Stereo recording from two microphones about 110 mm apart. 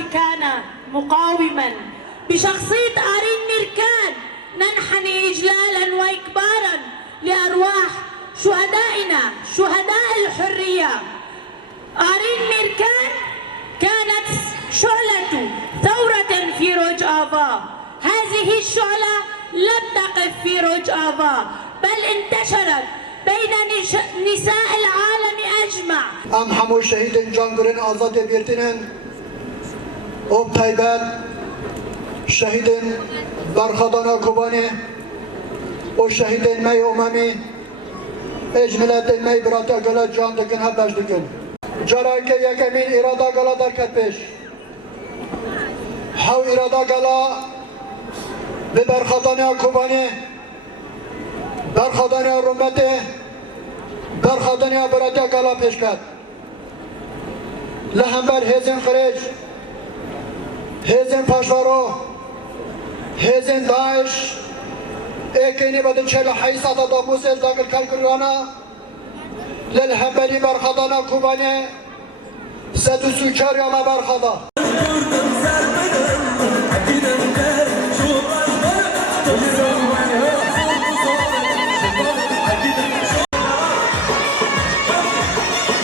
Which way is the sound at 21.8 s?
50° right (ahead or behind).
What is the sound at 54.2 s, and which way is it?
A man's voice, 50° right (ahead or behind).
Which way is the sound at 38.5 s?
50° right (ahead or behind).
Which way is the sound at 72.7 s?
50° right (ahead or behind).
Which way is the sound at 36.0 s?
50° right (ahead or behind).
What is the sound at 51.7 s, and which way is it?
A man's voice, 50° right (ahead or behind).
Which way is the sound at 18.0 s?
50° right (ahead or behind).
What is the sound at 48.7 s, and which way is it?
A man's voice, 50° right (ahead or behind).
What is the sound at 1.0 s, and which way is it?
A woman's voice, 35° right (ahead or behind).